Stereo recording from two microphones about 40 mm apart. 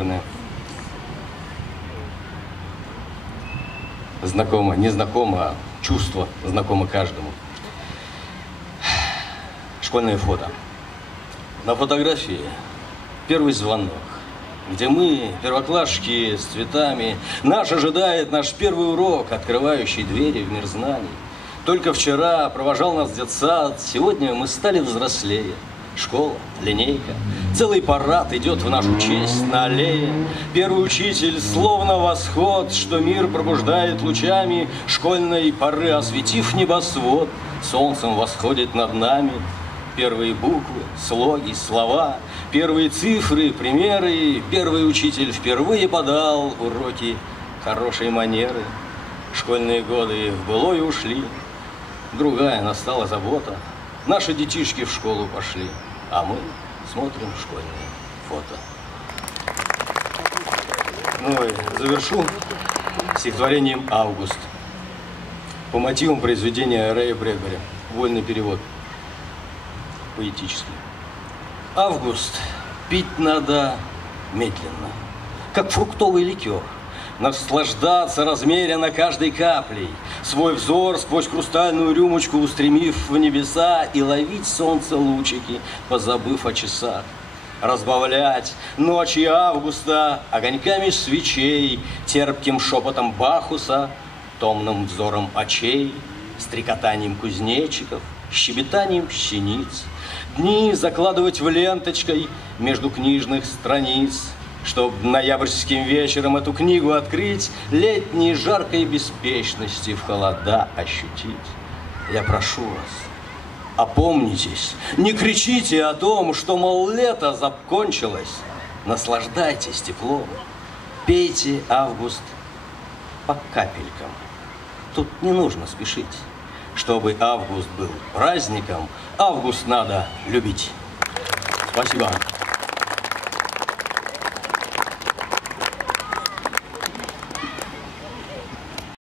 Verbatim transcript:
Знакомо, не знакомо, а чувство знакомо каждому. Школьное фото. На фотографии первый звонок, где мы, первоклашки с цветами, нас ожидает наш первый урок, открывающий двери в мир знаний. Только вчера провожал нас детсад, сегодня мы стали взрослее. Школа, линейка, целый парад идет в нашу честь на аллее. Первый учитель, словно восход, что мир пробуждает лучами школьной поры, осветив небосвод, солнцем восходит над нами. Первые буквы, слоги, слова, первые цифры, примеры. Первый учитель впервые подал уроки хорошей манеры. Школьные годы в былое ушли, другая настала забота. Наши детишки в школу пошли, а мы смотрим школьные фото. Ну и завершу стихотворением «Август» по мотивам произведения Рэя Брэдбери. Вольный перевод, поэтический. Август пить надо медленно, как фруктовый ликер. Наслаждаться размеренно каждой каплей, свой взор сквозь хрустальную рюмочку устремив в небеса и ловить солнце лучики, позабыв о часах. Разбавлять ночи августа огоньками свечей, терпким шепотом Бахуса, томным взором очей, стрекотанием кузнечиков, щебетанием синиц. Дни закладывать в ленточкой между книжных страниц, чтоб ноябрьским вечером эту книгу открыть, летней жаркой беспечности в холода ощутить. Я прошу вас, опомнитесь, не кричите о том, что, мол, лето закончилось. Наслаждайтесь теплом, пейте август по капелькам. Тут не нужно спешить. Чтобы август был праздником, август надо любить. Спасибо.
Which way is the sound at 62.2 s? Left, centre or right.
Left.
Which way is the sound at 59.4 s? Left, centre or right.
Left.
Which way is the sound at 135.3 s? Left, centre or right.
Left.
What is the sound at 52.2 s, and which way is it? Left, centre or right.
Speech, centre.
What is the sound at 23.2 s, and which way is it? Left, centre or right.
Speech, centre.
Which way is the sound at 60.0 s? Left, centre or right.
Left.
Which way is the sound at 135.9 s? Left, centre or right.
Left.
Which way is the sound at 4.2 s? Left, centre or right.
Centre.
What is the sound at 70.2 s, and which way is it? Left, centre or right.
A man's voice, centre.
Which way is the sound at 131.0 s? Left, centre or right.
Left.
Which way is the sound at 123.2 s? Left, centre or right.
Centre.